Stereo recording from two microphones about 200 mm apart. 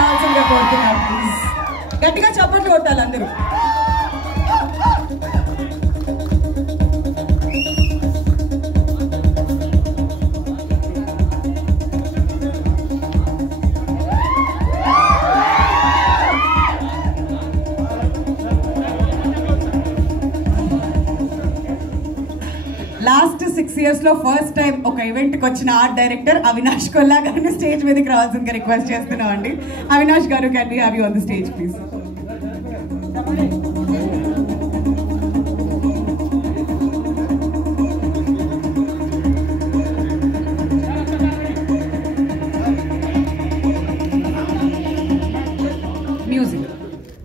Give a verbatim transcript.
గట్టిగా చప్పట్లు కొట్టాలి అందరూ. లాస్ట్ సిక్స్ ఇయర్స్ లో ఫస్ట్ టైం ఒక ఈవెంట్ కి వచ్చిన ఆర్ట్ డైరెక్టర్ అవినాష్ కొల్లా గారిని స్టేజ్ మీదకి రావాల్సిందిగా రిక్వెస్ట్ చేస్తున్నాం అండి. అవినాష్ గారు, can we have you on the stage please? Music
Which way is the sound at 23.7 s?
50° right (ahead or behind).